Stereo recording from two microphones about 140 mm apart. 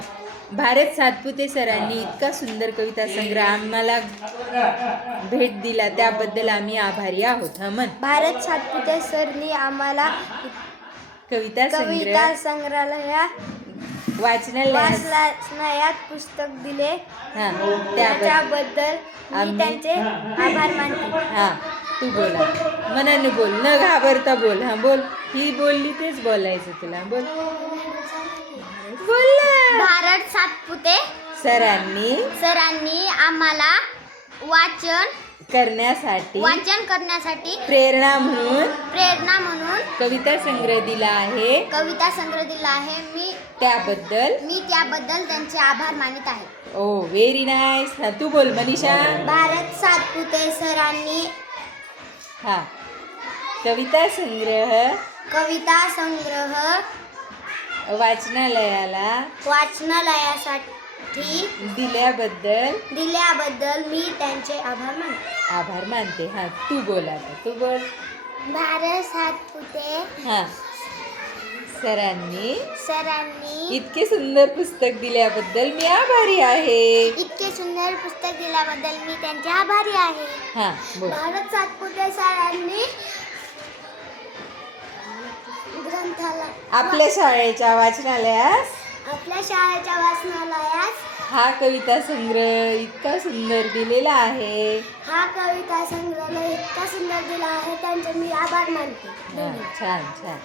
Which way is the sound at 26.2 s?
25° right (ahead or behind).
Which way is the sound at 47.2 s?
30° right (ahead or behind).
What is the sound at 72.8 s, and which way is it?
A child's voice, 15° right (ahead or behind).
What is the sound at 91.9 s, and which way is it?
A child's voice, 35° right (ahead or behind).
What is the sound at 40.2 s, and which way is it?
A woman's voice, 30° right (ahead or behind).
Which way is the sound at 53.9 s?
30° right (ahead or behind).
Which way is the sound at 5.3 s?
25° right (ahead or behind).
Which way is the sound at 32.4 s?
10° right (ahead or behind).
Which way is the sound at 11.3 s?
20° right (ahead or behind).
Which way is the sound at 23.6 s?
25° right (ahead or behind).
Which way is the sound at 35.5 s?
25° right (ahead or behind).